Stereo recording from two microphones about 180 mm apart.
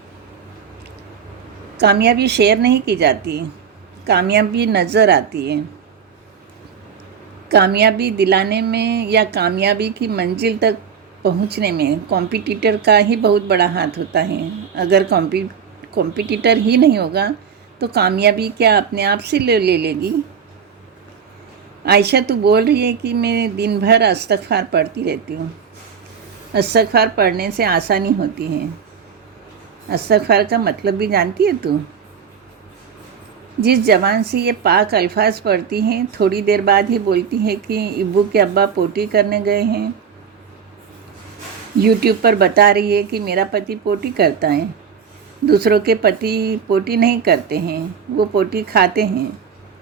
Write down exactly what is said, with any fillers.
कामयाबी शेयर नहीं की जाती, कामयाबी नज़र आती है। कामयाबी दिलाने में या कामयाबी की मंजिल तक पहुंचने में कॉम्पिटिटर का ही बहुत बड़ा हाथ होता है। अगर कॉम्पि कॉम्पिटिटर ही नहीं होगा तो कामयाबी क्या अपने आप से ले ले लेगी। आयशा तो बोल रही है कि मैं दिन भर इस्तग़फ़ार पढ़ती रहती हूँ। इस्तग़फ़ार पढ़ने से आसानी होती है। इस्तग़फ़ार का मतलब भी जानती है तू? जिस जवान से ये पाक अल्फाज पढ़ती हैं, थोड़ी देर बाद ही बोलती है कि इब्बू के अब्बा पोटी करने गए हैं। यूट्यूब पर बता रही है कि मेरा पति पोटी करता है। दूसरों के पति पोटी नहीं करते हैं, वो पोटी खाते हैं।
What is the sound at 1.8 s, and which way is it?
A woman's voice, 65° right (ahead or behind).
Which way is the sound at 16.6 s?
65° right (ahead or behind).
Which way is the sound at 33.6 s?
60° right (ahead or behind).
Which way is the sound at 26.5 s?
60° right (ahead or behind).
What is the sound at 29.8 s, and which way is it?
Speech, 60° right (ahead or behind).